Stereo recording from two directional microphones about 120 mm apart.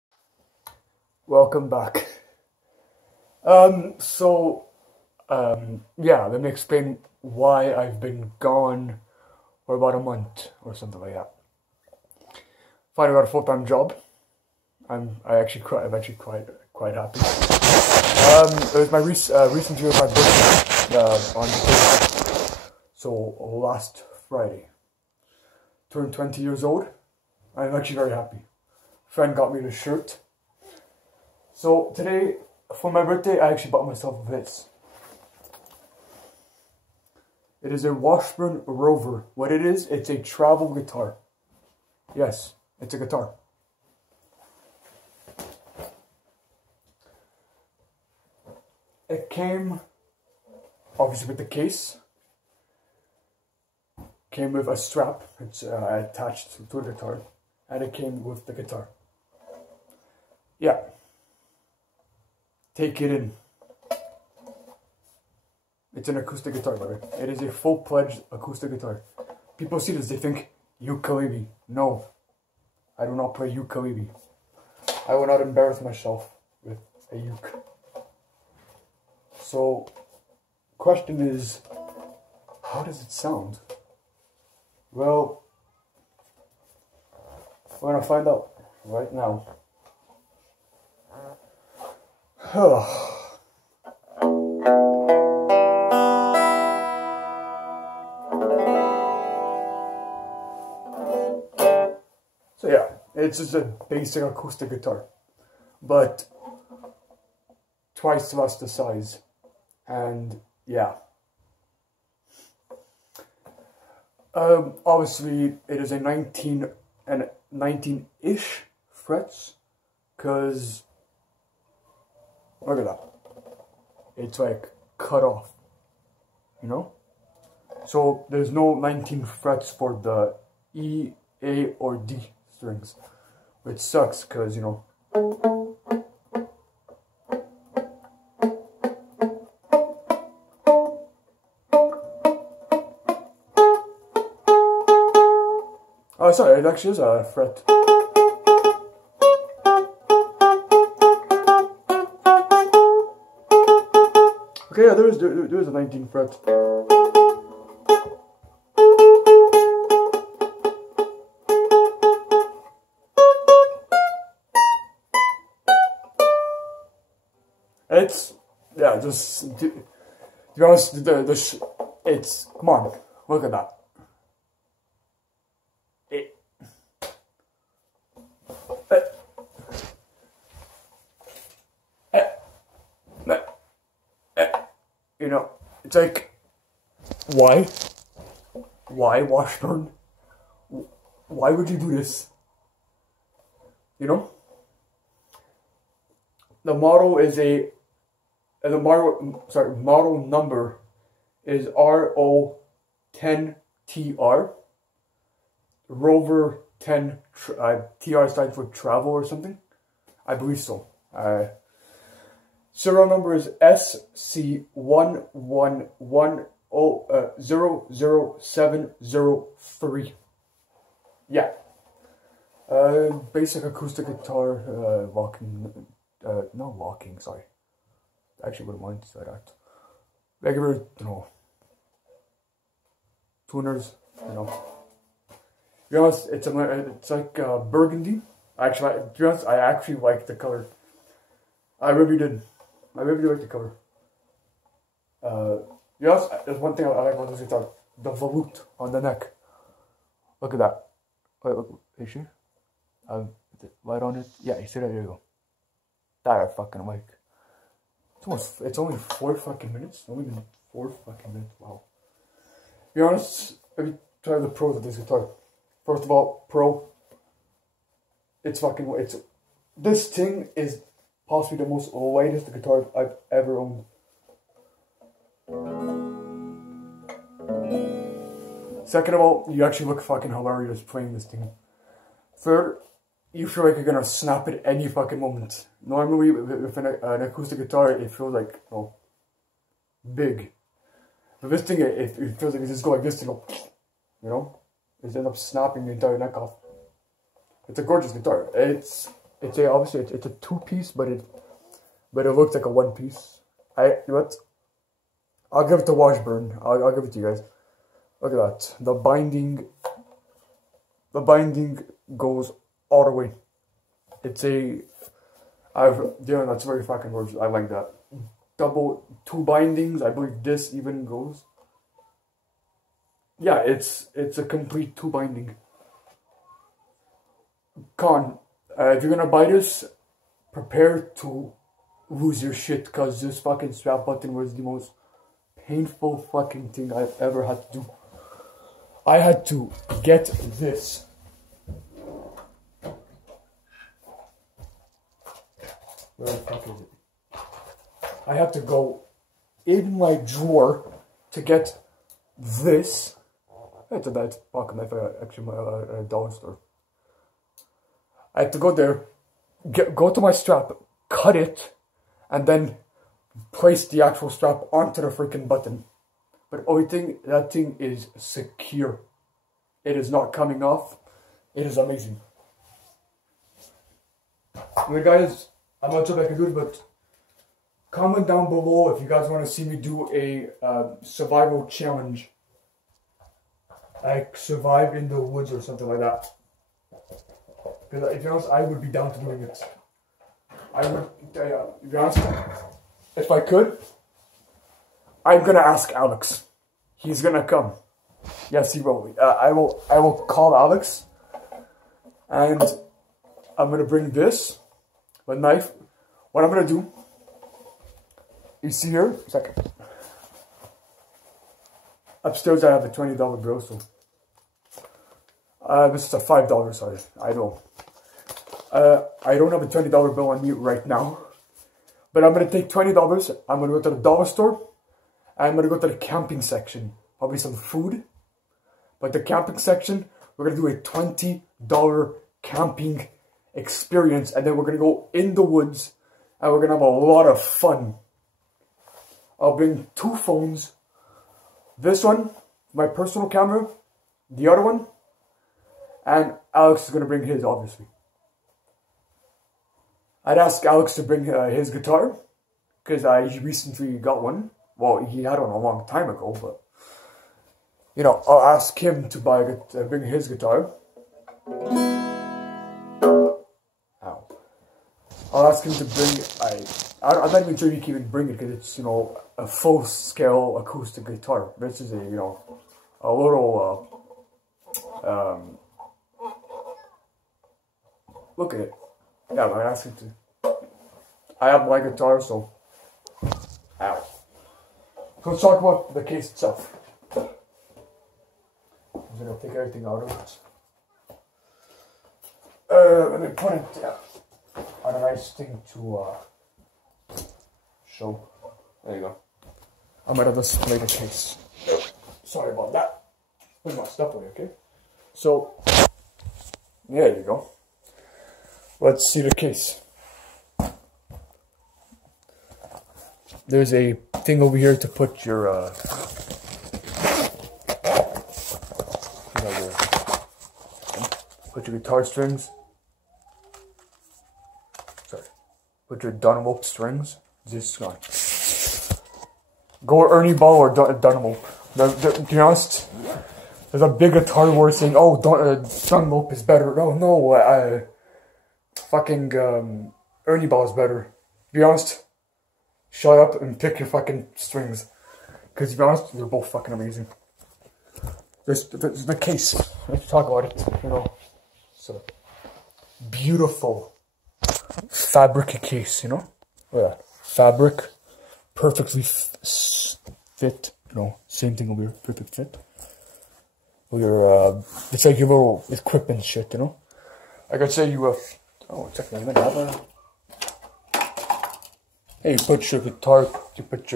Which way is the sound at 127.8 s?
15° left (ahead or behind).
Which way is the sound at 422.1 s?
15° left (ahead or behind).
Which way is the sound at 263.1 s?
20° left (ahead or behind).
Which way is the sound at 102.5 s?
20° left (ahead or behind).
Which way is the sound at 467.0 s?
20° left (ahead or behind).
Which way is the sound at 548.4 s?
25° left (ahead or behind).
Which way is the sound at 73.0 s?
20° left (ahead or behind).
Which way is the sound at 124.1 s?
20° left (ahead or behind).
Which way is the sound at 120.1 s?
15° left (ahead or behind).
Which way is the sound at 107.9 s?
25° left (ahead or behind).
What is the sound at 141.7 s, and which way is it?
Music, 15° right (ahead or behind).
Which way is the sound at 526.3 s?
10° left (ahead or behind).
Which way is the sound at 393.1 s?
55° left (ahead or behind).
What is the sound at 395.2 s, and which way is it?
Speech, 15° left (ahead or behind).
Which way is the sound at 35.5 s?
10° left (ahead or behind).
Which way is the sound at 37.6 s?
25° left (ahead or behind).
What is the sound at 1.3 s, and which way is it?
Speech, 30° left (ahead or behind).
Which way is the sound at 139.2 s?
10° right (ahead or behind).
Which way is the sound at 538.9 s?
10° left (ahead or behind).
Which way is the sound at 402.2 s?
20° left (ahead or behind).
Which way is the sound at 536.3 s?
10° left (ahead or behind).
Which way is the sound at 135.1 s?
10° right (ahead or behind).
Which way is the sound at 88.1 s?
10° left (ahead or behind).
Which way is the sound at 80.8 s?
10° left (ahead or behind).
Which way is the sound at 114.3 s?
25° left (ahead or behind).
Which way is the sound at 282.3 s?
20° left (ahead or behind).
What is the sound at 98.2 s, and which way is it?
Music, 10° right (ahead or behind).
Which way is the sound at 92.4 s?
25° left (ahead or behind).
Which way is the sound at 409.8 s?
25° left (ahead or behind).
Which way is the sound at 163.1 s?
10° right (ahead or behind).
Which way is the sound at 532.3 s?
25° right (ahead or behind).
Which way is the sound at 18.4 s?
15° left (ahead or behind).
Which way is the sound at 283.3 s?
20° left (ahead or behind).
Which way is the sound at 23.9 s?
20° left (ahead or behind).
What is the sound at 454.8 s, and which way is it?
Speech, 20° left (ahead or behind).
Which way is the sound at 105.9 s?
25° left (ahead or behind).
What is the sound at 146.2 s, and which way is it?
Speech, 25° left (ahead or behind).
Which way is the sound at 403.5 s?
20° left (ahead or behind).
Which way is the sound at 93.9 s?
10° right (ahead or behind).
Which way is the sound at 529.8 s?
20° right (ahead or behind).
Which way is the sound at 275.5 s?
10° right (ahead or behind).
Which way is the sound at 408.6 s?
25° left (ahead or behind).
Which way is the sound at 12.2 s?
5° left (ahead or behind).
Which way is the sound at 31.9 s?
15° left (ahead or behind).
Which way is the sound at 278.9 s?
20° left (ahead or behind).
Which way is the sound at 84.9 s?
15° left (ahead or behind).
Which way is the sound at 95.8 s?
15° right (ahead or behind).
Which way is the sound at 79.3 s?
15° left (ahead or behind).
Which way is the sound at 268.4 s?
20° left (ahead or behind).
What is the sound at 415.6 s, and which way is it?
Speech, 20° left (ahead or behind).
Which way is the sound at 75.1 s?
15° left (ahead or behind).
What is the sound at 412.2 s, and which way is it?
Speech, 20° left (ahead or behind).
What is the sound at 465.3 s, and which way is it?
Speech, 15° left (ahead or behind).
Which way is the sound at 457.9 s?
25° left (ahead or behind).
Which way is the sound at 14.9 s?
5° left (ahead or behind).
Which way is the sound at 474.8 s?
10° left (ahead or behind).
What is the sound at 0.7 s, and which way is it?
Tick-tock, 30° left (ahead or behind).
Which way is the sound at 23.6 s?
20° left (ahead or behind).